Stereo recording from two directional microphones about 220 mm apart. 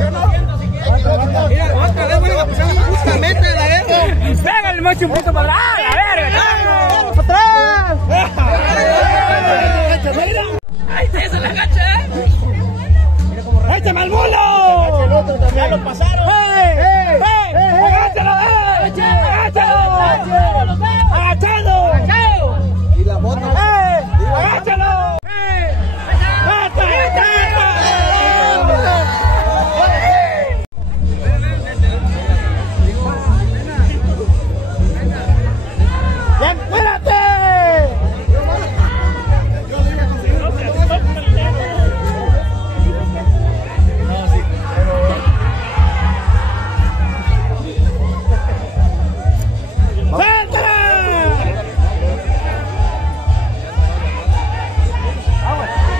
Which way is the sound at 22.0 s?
45° right (ahead or behind).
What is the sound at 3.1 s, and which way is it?
Music, 50° right (ahead or behind).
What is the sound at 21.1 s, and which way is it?
Music, 25° right (ahead or behind).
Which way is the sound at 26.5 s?
30° right (ahead or behind).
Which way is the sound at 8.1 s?
30° right (ahead or behind).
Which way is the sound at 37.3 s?
20° left (ahead or behind).